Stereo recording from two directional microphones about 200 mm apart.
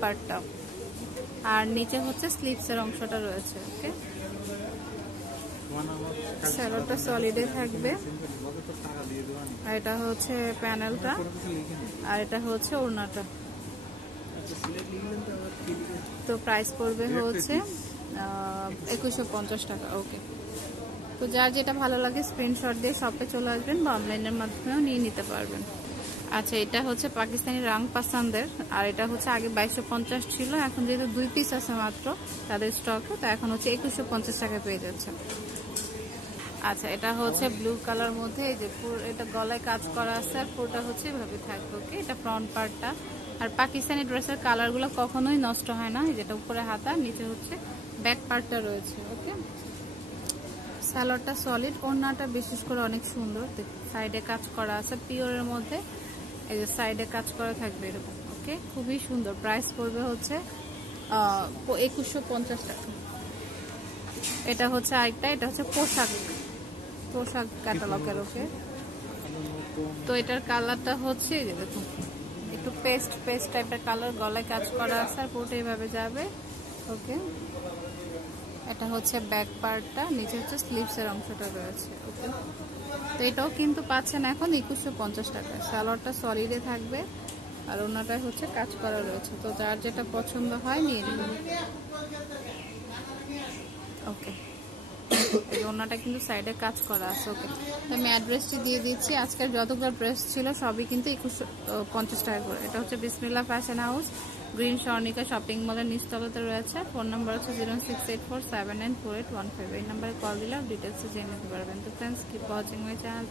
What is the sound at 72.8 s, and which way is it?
A woman's voice, 10° right (ahead or behind).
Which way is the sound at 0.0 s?
10° right (ahead or behind).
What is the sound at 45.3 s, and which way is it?
A woman's voice, 10° right (ahead or behind).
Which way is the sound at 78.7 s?
20° right (ahead or behind).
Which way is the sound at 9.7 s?
10° right (ahead or behind).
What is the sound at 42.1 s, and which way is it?
A woman's voice, 10° right (ahead or behind).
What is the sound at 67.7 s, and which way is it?
A woman's voice, 15° right (ahead or behind).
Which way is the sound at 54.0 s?
10° right (ahead or behind).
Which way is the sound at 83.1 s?
15° right (ahead or behind).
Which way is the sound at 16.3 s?
10° right (ahead or behind).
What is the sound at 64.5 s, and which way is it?
A woman's voice, 10° right (ahead or behind).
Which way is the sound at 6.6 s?
10° right (ahead or behind).